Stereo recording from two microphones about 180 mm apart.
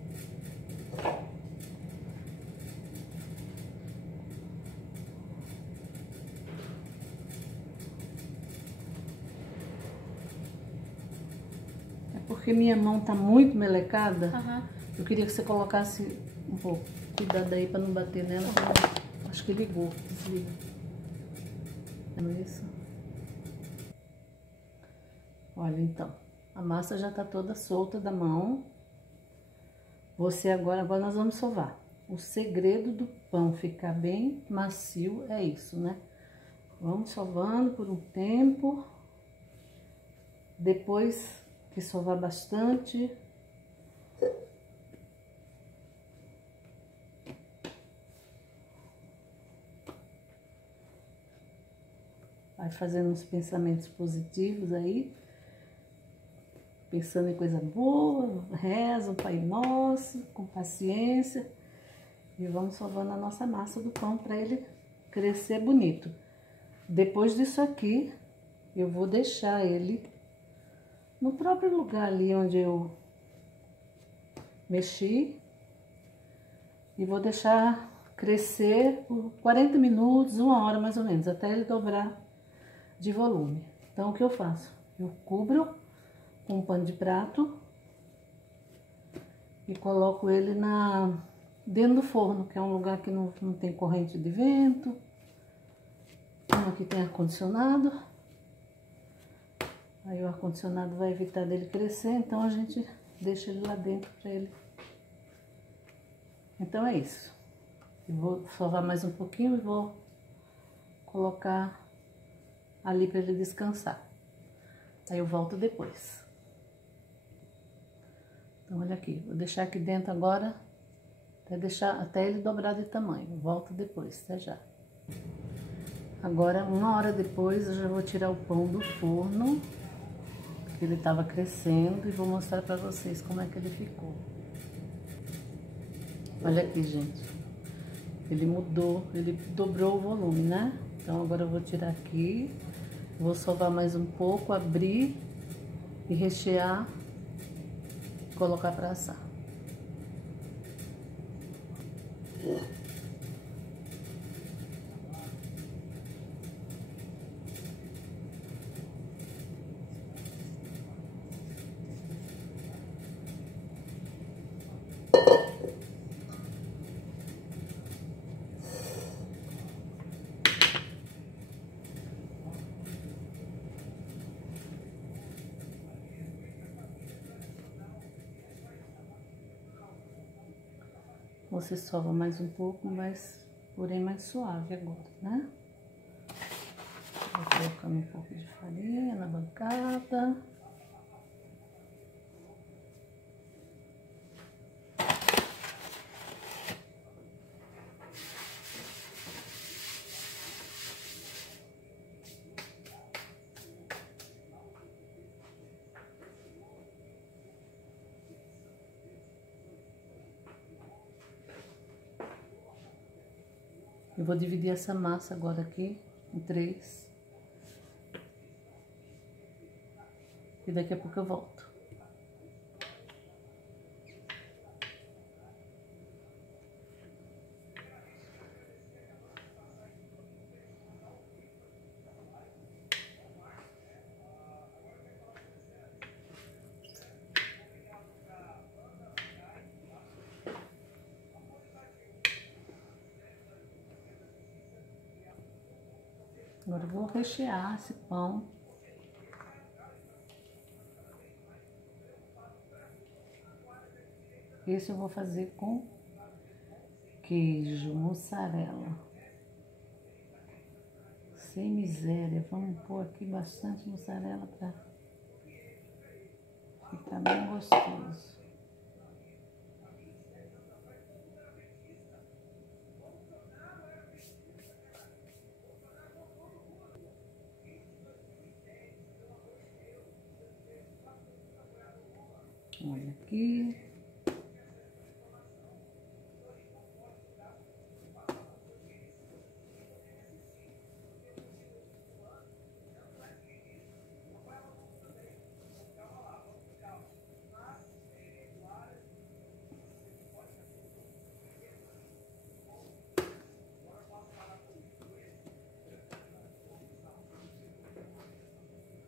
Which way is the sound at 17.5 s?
20° right (ahead or behind).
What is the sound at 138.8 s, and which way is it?
Speech, 15° right (ahead or behind).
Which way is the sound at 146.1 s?
15° right (ahead or behind).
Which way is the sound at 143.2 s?
15° right (ahead or behind).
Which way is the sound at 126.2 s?
15° right (ahead or behind).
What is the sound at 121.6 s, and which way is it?
Speech, 15° right (ahead or behind).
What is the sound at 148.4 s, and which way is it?
Speech, 15° right (ahead or behind).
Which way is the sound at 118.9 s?
15° right (ahead or behind).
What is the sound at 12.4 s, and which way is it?
A woman's voice, 15° right (ahead or behind).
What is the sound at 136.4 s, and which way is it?
A man's voice, 20° right (ahead or behind).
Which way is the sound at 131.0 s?
15° right (ahead or behind).